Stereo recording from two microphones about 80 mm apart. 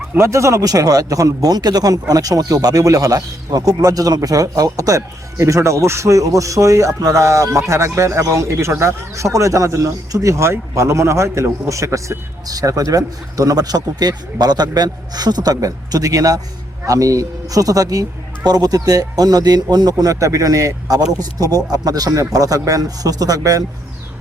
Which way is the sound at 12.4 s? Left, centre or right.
Right.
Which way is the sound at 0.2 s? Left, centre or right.
Right.